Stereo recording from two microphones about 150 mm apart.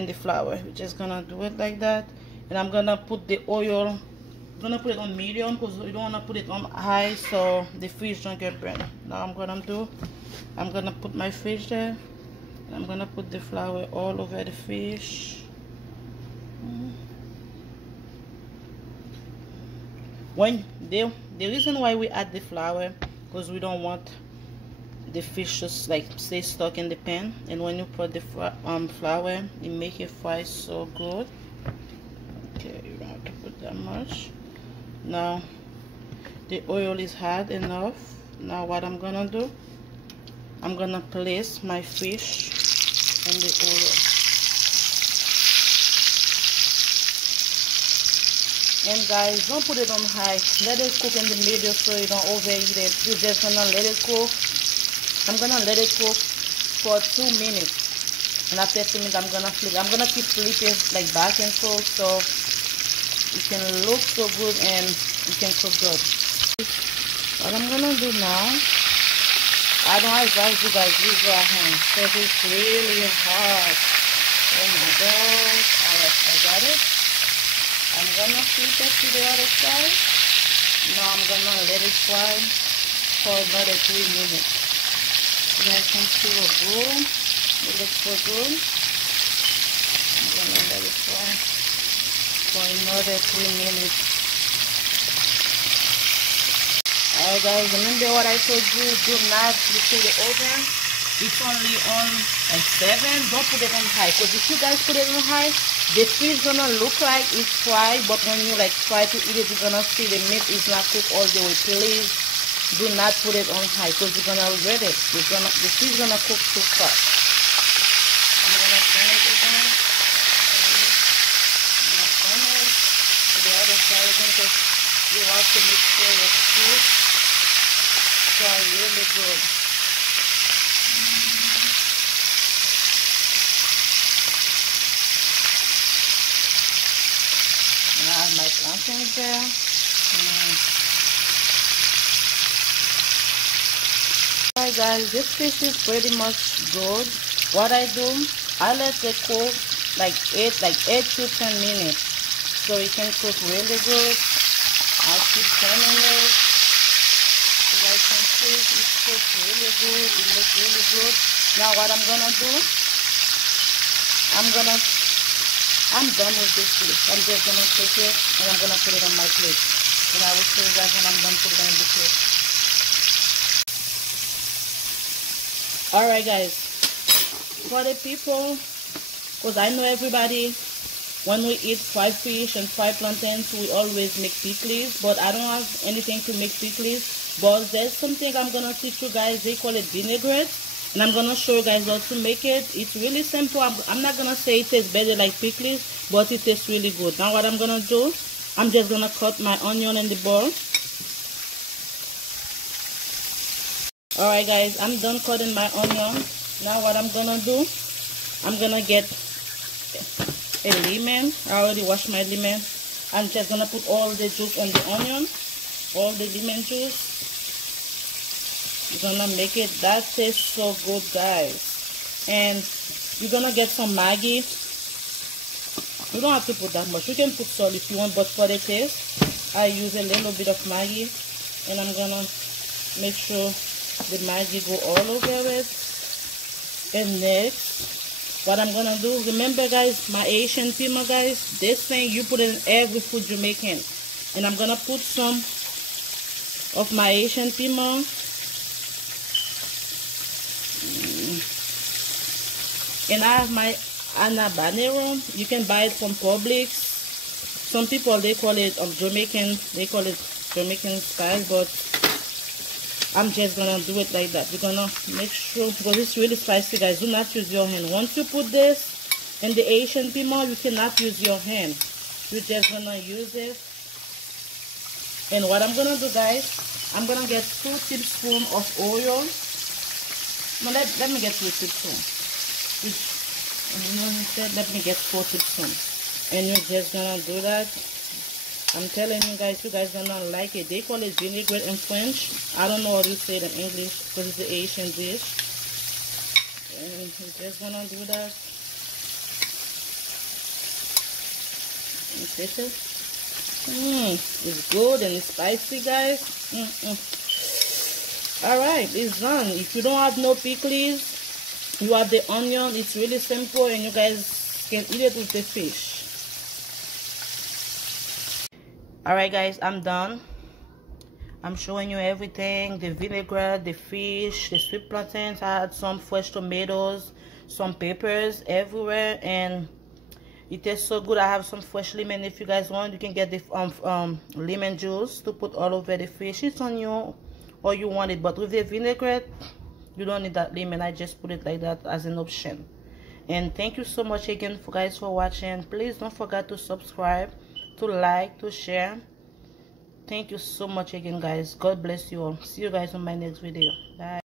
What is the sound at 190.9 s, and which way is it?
Speech, 60° right (ahead or behind).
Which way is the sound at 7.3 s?
10° left (ahead or behind).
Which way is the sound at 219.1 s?
50° right (ahead or behind).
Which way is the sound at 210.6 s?
55° right (ahead or behind).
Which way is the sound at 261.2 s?
50° right (ahead or behind).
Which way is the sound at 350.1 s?
10° right (ahead or behind).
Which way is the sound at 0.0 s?
5° left (ahead or behind).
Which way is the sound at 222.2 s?
50° right (ahead or behind).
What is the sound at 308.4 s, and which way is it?
Frying, 45° right (ahead or behind).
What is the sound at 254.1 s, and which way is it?
Frying, 50° right (ahead or behind).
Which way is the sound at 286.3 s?
60° right (ahead or behind).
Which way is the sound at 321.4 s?
5° right (ahead or behind).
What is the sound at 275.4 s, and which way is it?
Frying, 45° right (ahead or behind).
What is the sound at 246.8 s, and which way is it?
Frying, 50° right (ahead or behind).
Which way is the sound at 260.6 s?
55° right (ahead or behind).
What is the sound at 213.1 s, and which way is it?
Sizzle, 55° right (ahead or behind).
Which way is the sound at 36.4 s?
Centre (ahead or behind).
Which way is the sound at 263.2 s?
55° right (ahead or behind).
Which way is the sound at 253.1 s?
60° right (ahead or behind).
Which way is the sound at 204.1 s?
45° right (ahead or behind).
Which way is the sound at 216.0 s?
50° right (ahead or behind).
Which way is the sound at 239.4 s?
45° right (ahead or behind).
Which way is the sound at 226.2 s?
50° right (ahead or behind).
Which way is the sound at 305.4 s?
50° right (ahead or behind).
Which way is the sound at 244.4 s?
60° right (ahead or behind).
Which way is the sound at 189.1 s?
45° right (ahead or behind).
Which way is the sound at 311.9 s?
50° right (ahead or behind).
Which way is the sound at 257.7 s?
50° right (ahead or behind).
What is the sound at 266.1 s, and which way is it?
Frying, 50° right (ahead or behind).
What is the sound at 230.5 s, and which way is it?
Sizzle, 50° right (ahead or behind).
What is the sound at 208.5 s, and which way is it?
Speech, 45° right (ahead or behind).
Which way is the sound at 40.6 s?
5° left (ahead or behind).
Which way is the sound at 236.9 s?
45° right (ahead or behind).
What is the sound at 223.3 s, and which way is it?
Sizzle, 45° right (ahead or behind).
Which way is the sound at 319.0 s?
5° right (ahead or behind).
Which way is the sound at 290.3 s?
60° right (ahead or behind).